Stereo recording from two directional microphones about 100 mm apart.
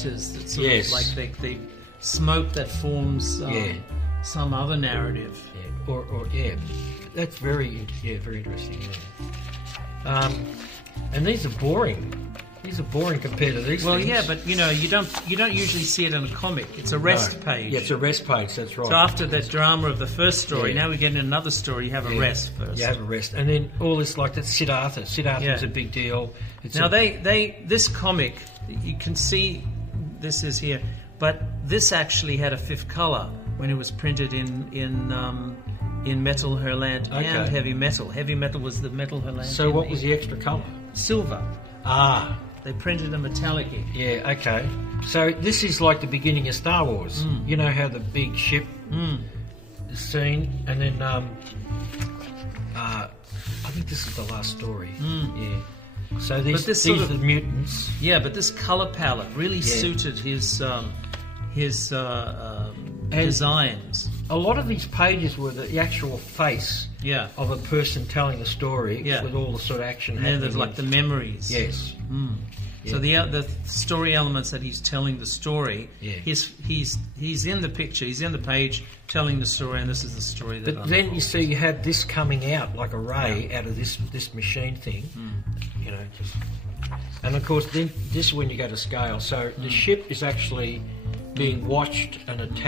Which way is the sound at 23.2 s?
35° left (ahead or behind).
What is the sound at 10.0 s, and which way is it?
Speech, 35° left (ahead or behind).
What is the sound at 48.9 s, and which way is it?
Speech, 25° right (ahead or behind).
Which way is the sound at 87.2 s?
35° left (ahead or behind).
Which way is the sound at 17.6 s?
50° left (ahead or behind).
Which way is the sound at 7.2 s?
50° left (ahead or behind).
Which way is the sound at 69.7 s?
20° left (ahead or behind).